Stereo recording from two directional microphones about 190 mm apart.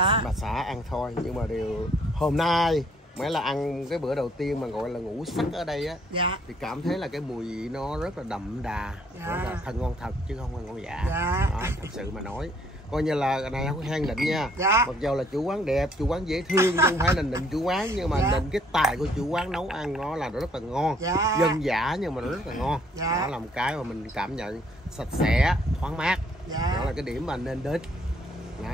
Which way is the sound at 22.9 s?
20° right (ahead or behind).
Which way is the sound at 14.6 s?
15° right (ahead or behind).